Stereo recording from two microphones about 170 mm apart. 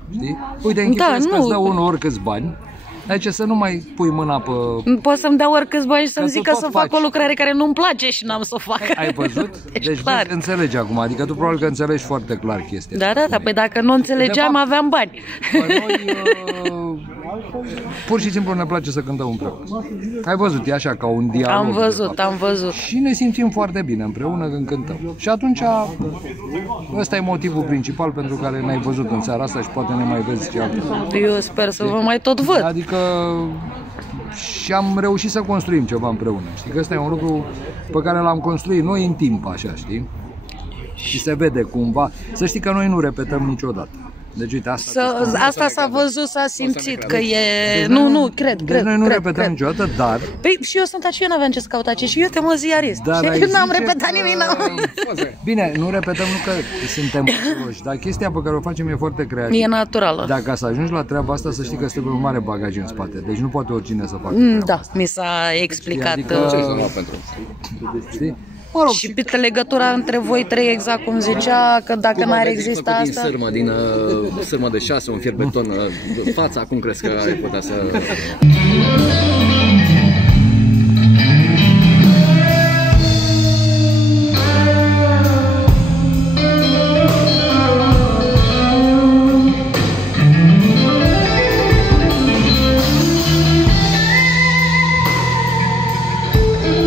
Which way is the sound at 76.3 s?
90° left.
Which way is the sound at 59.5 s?
5° left (ahead or behind).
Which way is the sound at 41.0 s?
10° left (ahead or behind).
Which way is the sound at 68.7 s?
5° left (ahead or behind).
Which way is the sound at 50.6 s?
20° left (ahead or behind).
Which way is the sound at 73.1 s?
90° left.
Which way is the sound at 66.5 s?
75° left (ahead or behind).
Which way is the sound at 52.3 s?
Centre (ahead or behind).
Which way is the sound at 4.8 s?
5° left (ahead or behind).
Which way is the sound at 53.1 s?
20° left (ahead or behind).